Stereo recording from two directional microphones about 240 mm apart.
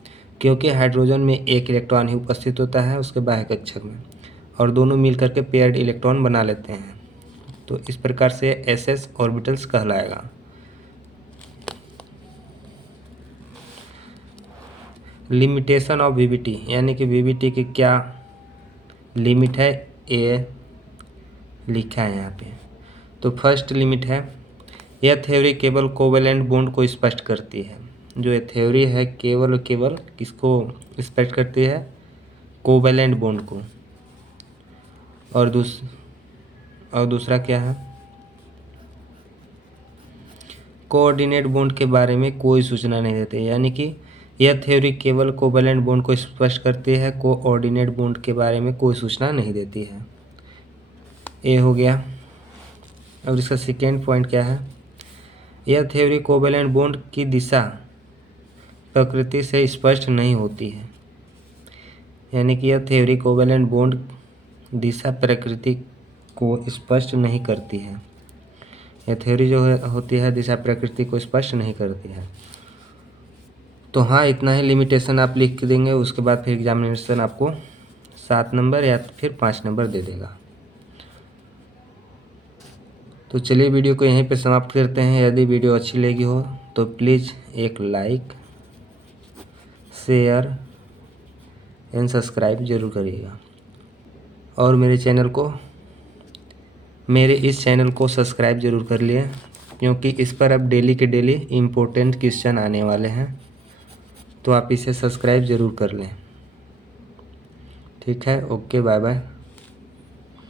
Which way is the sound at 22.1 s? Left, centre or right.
Right.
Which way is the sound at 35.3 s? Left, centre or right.
Right.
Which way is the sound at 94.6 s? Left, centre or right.
Right.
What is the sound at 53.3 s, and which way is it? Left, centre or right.
Speech, right.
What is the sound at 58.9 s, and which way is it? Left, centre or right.
Speech, right.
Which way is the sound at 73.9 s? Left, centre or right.
Centre.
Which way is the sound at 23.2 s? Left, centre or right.
Centre.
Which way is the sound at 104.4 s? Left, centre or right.
Right.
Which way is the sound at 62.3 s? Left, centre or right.
Right.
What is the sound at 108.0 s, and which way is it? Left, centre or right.
Speech, right.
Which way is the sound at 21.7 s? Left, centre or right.
Right.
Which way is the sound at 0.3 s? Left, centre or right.
Right.